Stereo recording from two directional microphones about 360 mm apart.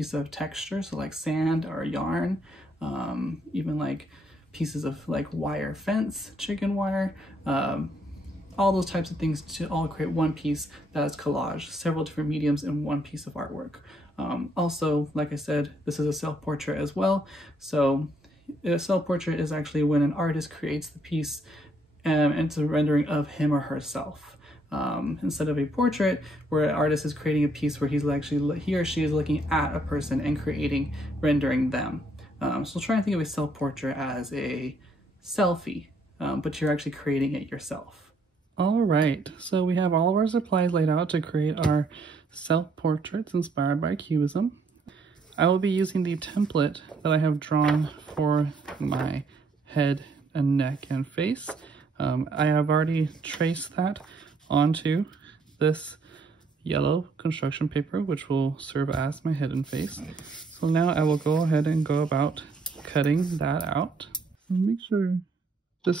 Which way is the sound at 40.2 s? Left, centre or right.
Centre.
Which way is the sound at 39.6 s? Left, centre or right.
Right.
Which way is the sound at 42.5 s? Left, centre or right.
Right.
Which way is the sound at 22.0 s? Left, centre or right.
Centre.